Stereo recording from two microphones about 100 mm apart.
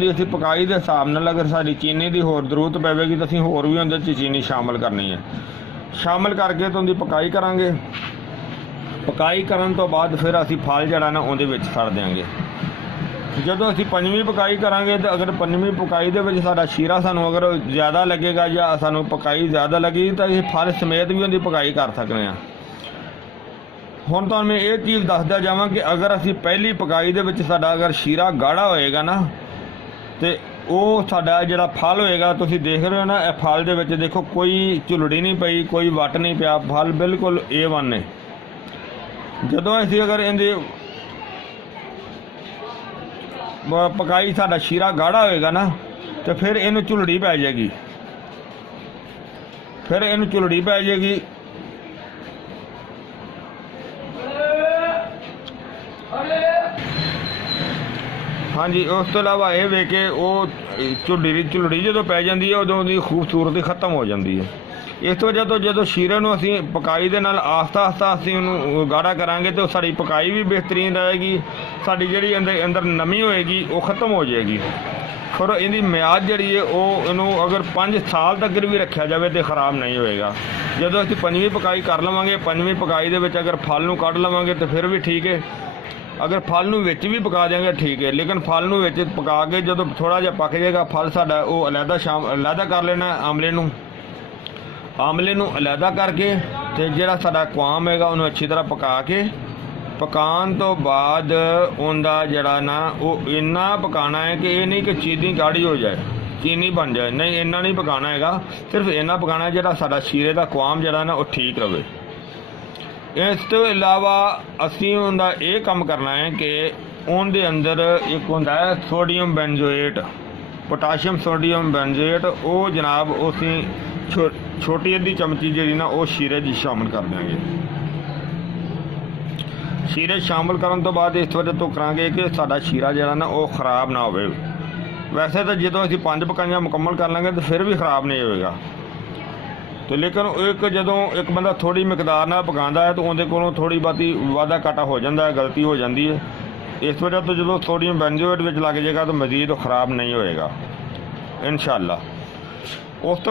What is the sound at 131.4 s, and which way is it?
A man's voice, 40° left (ahead or behind).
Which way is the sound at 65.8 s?
35° left (ahead or behind).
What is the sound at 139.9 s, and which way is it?
A man's voice, 50° left (ahead or behind).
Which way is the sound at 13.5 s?
45° left (ahead or behind).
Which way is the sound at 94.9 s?
45° left (ahead or behind).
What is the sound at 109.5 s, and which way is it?
Speech, 45° left (ahead or behind).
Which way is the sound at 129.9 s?
45° left (ahead or behind).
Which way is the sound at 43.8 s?
40° left (ahead or behind).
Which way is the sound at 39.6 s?
35° left (ahead or behind).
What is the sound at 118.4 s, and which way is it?
A man's voice, 30° left (ahead or behind).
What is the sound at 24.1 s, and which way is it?
A man's voice, 45° left (ahead or behind).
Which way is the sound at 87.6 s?
55° left (ahead or behind).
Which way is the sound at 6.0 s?
35° left (ahead or behind).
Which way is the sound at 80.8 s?
40° left (ahead or behind).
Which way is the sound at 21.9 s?
35° left (ahead or behind).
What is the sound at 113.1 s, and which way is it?
Speech, 45° left (ahead or behind).